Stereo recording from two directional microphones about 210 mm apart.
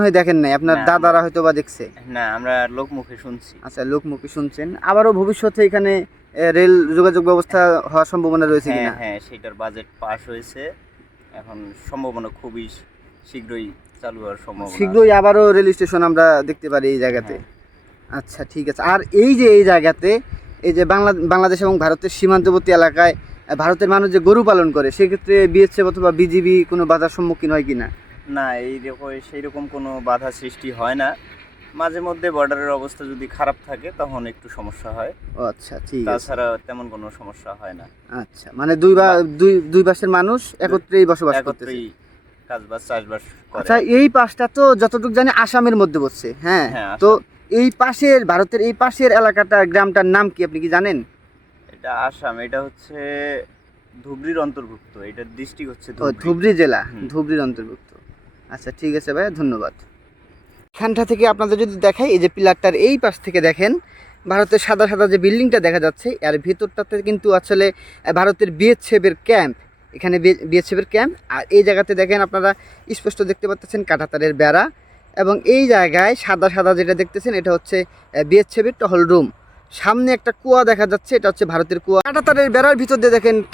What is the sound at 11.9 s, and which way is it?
Speech, 5° right (ahead or behind).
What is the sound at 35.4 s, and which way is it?
A man's voice, 20° right (ahead or behind).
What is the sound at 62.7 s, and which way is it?
Speech, 5° right (ahead or behind).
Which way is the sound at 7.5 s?
5° right (ahead or behind).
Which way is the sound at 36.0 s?
Centre (ahead or behind).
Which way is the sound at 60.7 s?
5° right (ahead or behind).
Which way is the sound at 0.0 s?
5° right (ahead or behind).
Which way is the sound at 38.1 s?
20° right (ahead or behind).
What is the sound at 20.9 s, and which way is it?
Speech, 5° right (ahead or behind).